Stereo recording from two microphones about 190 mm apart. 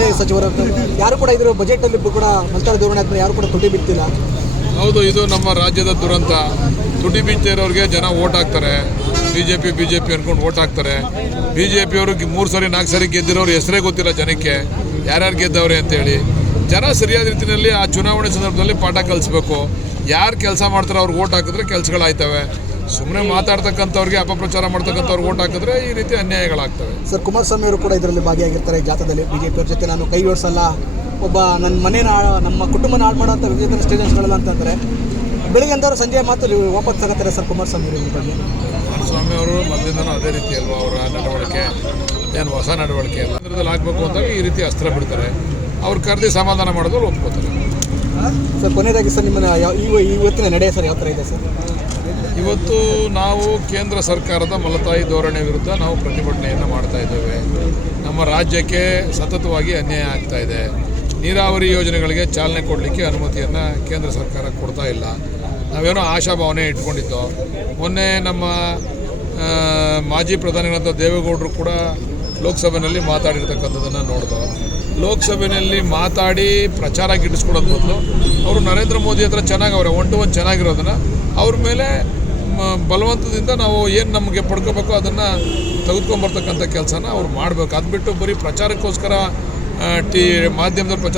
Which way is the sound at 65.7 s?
5° left (ahead or behind).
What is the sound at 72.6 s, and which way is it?
Speech, 5° left (ahead or behind).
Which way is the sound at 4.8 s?
Centre (ahead or behind).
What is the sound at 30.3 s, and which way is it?
Speech, 35° right (ahead or behind).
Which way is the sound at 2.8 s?
35° right (ahead or behind).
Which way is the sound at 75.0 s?
5° left (ahead or behind).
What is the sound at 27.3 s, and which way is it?
Speech, 35° right (ahead or behind).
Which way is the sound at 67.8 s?
5° left (ahead or behind).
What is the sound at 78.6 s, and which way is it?
Speech, 5° left (ahead or behind).